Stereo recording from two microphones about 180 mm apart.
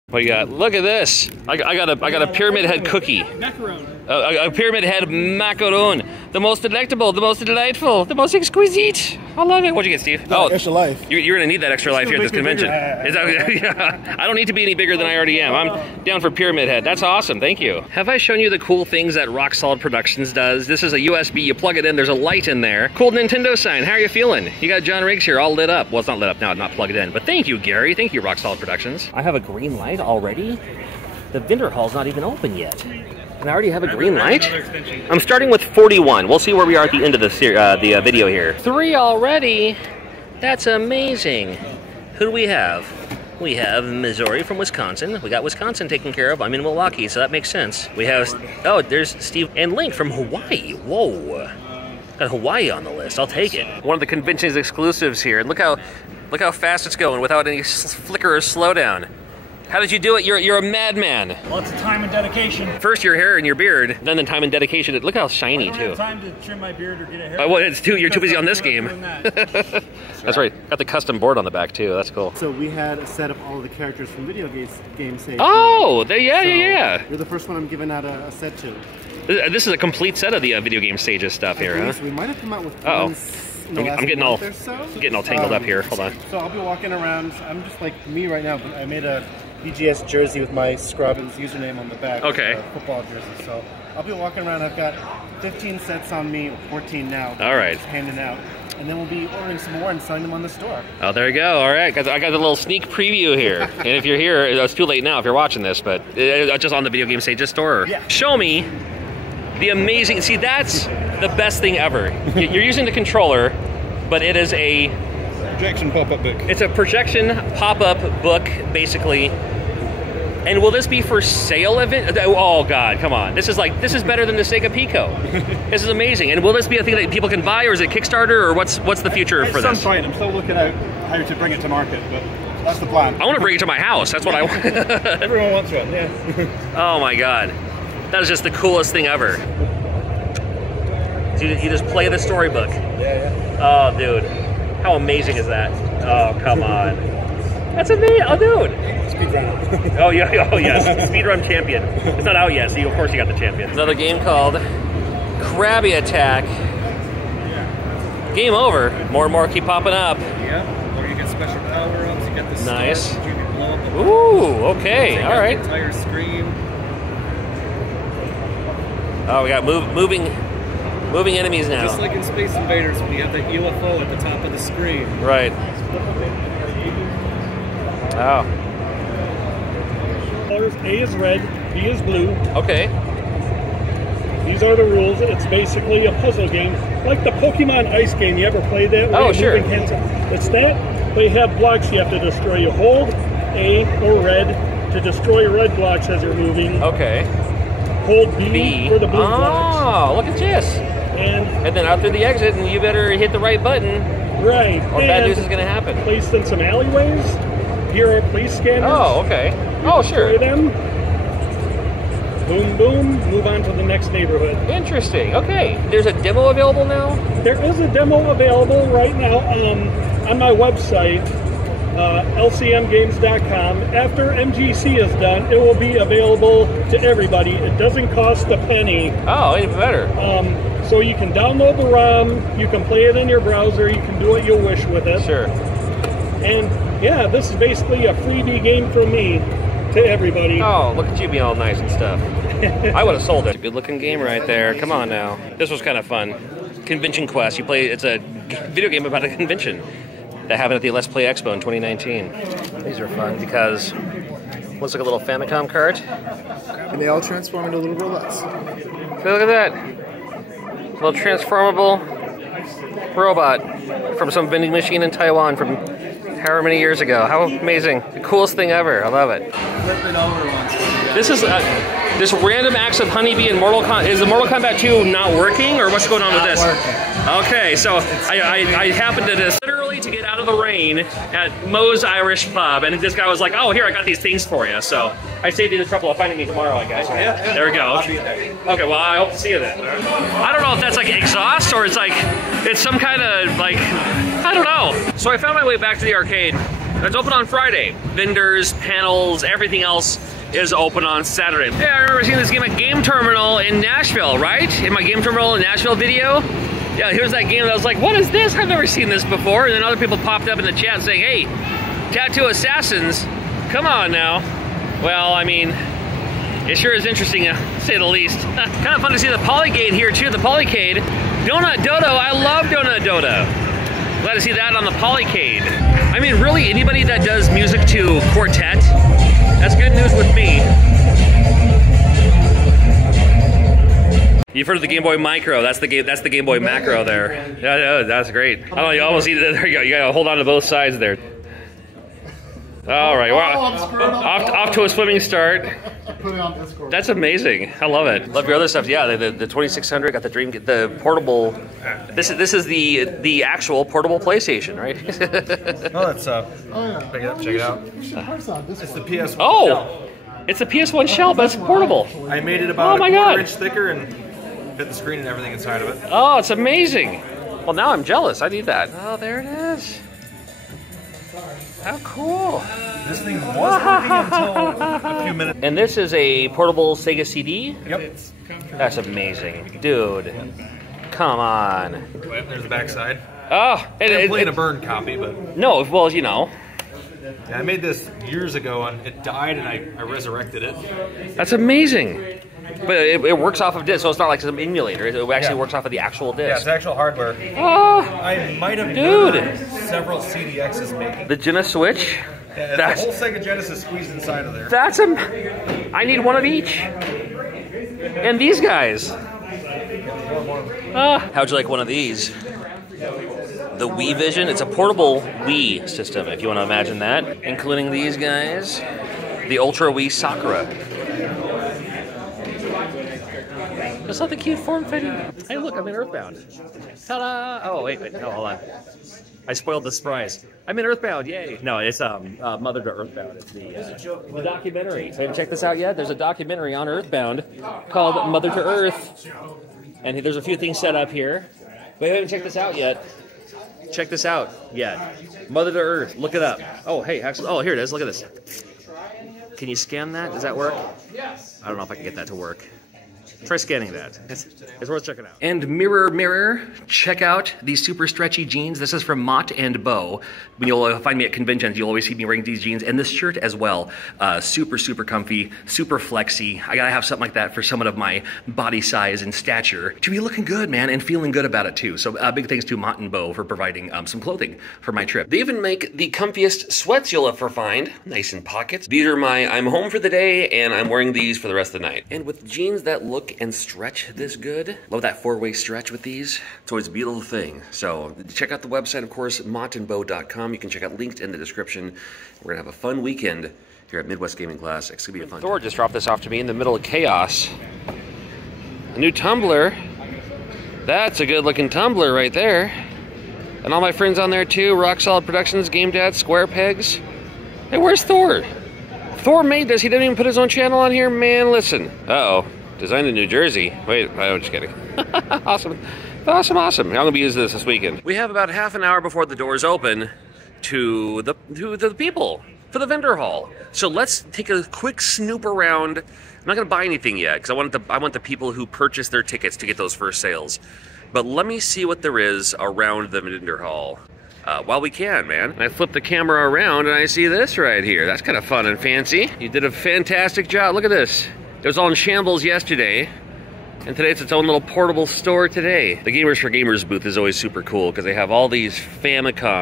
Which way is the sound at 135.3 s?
55° right (ahead or behind).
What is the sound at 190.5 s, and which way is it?
Speech, 45° left (ahead or behind).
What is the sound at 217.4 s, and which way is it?
Speech, 45° left (ahead or behind).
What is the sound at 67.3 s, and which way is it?
Speech, 10° right (ahead or behind).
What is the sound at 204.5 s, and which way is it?
Speech, 40° left (ahead or behind).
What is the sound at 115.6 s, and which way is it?
Speech, 90° right.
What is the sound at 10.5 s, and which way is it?
Speech, 30° right (ahead or behind).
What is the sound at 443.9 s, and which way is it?
A man's voice, 5° right (ahead or behind).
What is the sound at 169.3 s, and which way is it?
Speech, centre (ahead or behind).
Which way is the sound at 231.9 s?
45° left (ahead or behind).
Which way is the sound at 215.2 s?
5° right (ahead or behind).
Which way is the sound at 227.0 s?
30° right (ahead or behind).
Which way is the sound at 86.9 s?
25° right (ahead or behind).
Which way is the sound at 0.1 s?
10° right (ahead or behind).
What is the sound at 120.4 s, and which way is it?
Speech, 10° right (ahead or behind).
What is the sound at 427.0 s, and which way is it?
A man's voice, centre (ahead or behind).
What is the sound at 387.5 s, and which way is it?
Speech, 5° left (ahead or behind).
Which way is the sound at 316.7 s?
10° right (ahead or behind).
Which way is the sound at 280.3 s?
10° right (ahead or behind).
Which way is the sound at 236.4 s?
45° left (ahead or behind).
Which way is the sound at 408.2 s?
10° right (ahead or behind).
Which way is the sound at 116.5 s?
10° left (ahead or behind).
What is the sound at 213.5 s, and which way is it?
Speech, 45° left (ahead or behind).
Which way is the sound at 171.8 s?
80° right.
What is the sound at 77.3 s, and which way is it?
Speech, 20° right (ahead or behind).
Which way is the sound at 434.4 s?
40° left (ahead or behind).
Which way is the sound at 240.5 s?
5° right (ahead or behind).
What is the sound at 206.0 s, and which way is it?
Speech, 45° left (ahead or behind).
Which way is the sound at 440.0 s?
35° left (ahead or behind).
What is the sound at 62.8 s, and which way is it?
Speech, 5° right (ahead or behind).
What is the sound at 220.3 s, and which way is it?
Speech, 45° left (ahead or behind).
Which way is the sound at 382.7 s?
10° left (ahead or behind).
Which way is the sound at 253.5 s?
5° right (ahead or behind).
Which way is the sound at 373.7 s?
5° right (ahead or behind).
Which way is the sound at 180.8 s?
45° left (ahead or behind).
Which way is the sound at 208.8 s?
5° right (ahead or behind).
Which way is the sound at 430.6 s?
Centre (ahead or behind).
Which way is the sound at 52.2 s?
5° right (ahead or behind).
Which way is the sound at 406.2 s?
10° right (ahead or behind).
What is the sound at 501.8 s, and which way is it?
Speech, 10° right (ahead or behind).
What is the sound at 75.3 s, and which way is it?
Speech, 10° right (ahead or behind).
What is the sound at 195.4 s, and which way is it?
Speech, 40° left (ahead or behind).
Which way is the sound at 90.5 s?
25° right (ahead or behind).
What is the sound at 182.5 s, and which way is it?
Speech, 5° right (ahead or behind).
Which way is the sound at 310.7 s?
10° right (ahead or behind).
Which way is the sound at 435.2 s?
20° left (ahead or behind).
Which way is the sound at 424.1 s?
5° right (ahead or behind).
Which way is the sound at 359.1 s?
5° right (ahead or behind).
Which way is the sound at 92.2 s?
5° right (ahead or behind).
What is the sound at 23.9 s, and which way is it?
Speech, 10° right (ahead or behind).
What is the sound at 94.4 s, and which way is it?
Speech, 35° right (ahead or behind).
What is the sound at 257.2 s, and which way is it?
Speech, 50° right (ahead or behind).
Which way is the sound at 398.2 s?
Centre (ahead or behind).